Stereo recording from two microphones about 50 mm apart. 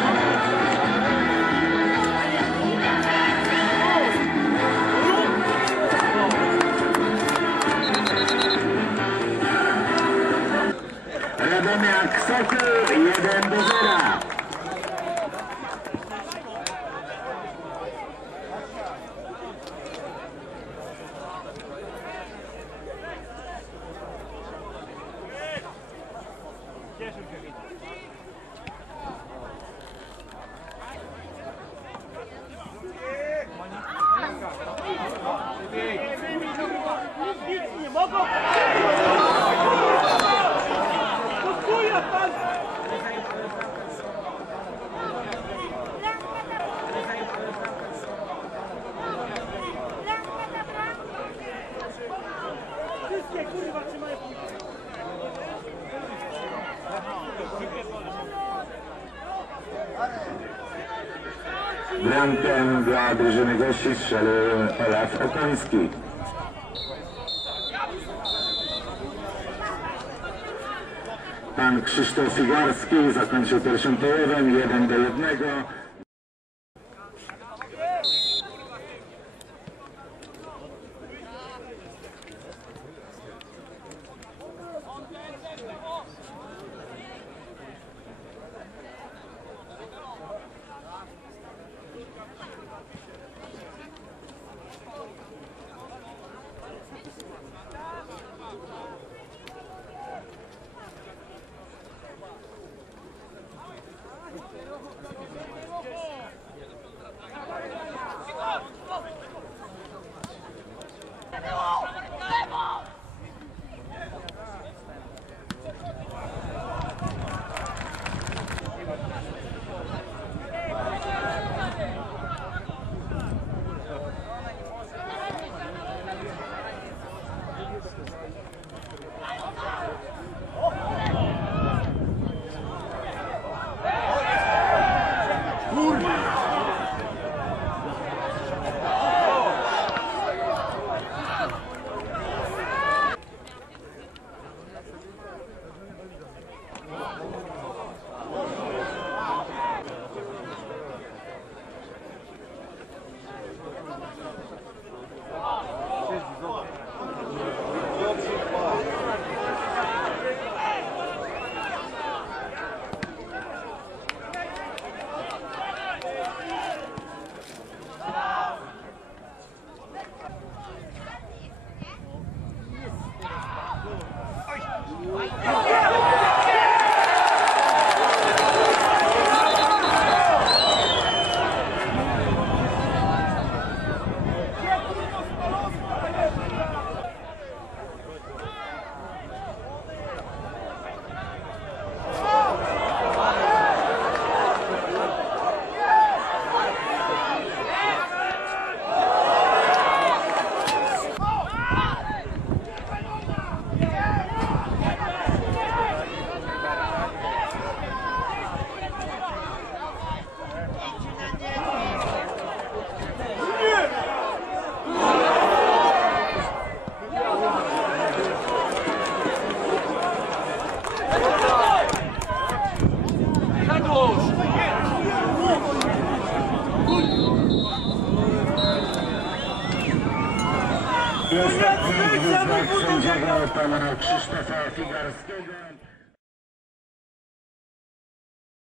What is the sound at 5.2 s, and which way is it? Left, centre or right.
Run, centre.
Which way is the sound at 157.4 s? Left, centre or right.
Centre.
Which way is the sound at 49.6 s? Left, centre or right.
Right.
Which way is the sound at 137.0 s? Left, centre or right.
Right.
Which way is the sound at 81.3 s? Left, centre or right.
Centre.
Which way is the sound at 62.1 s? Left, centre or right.
Left.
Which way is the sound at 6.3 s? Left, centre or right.
Centre.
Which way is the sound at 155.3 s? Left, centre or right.
Centre.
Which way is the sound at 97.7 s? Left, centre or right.
Centre.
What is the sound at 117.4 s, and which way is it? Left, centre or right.
Run, right.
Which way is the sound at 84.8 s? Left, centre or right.
Right.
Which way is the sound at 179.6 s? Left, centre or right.
Centre.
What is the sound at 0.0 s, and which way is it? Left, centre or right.
Music, centre.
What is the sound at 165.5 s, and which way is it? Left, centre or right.
Run, centre.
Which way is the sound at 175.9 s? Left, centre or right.
Centre.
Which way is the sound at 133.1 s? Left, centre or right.
Centre.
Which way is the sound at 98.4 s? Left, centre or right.
Centre.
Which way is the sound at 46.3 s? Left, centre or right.
Right.